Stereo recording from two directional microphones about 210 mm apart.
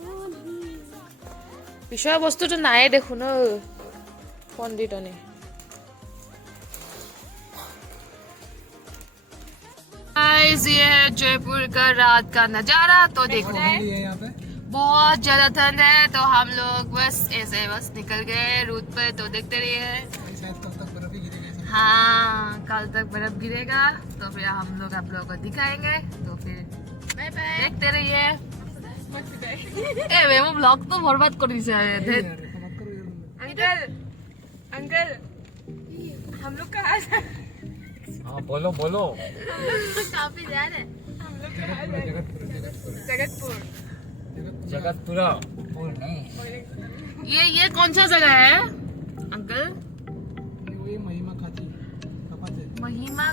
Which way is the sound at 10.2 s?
Centre (ahead or behind).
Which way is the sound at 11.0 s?
Centre (ahead or behind).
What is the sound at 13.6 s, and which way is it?
Speech, 15° left (ahead or behind).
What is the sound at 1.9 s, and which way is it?
Speech, 10° left (ahead or behind).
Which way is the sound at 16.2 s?
Centre (ahead or behind).